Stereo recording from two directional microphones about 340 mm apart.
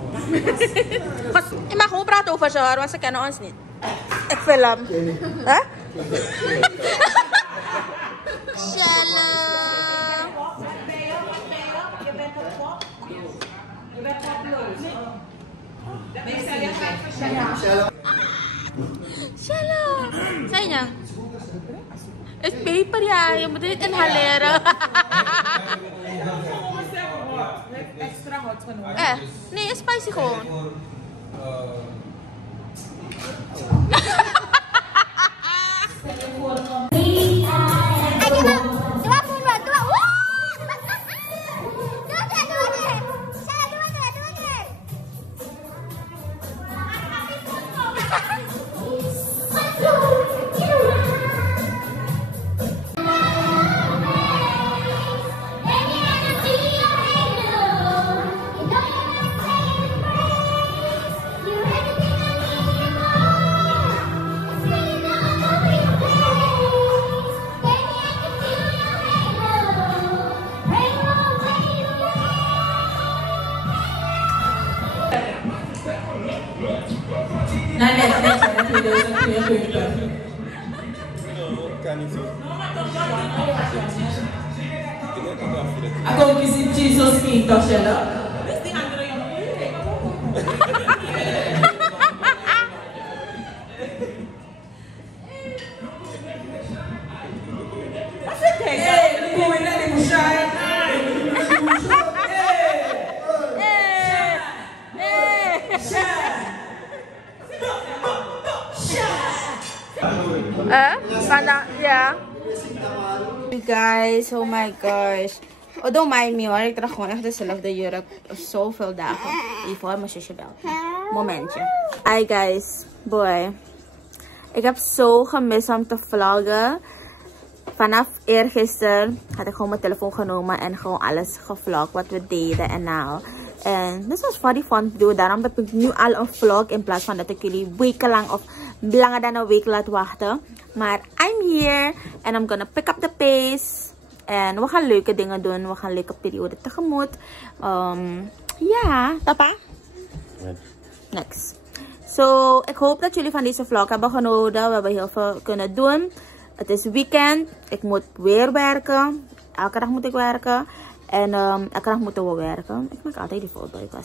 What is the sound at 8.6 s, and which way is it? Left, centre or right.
Child singing, centre.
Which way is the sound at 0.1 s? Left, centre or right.
Centre.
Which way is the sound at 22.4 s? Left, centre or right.
Centre.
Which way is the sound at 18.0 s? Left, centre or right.
Centre.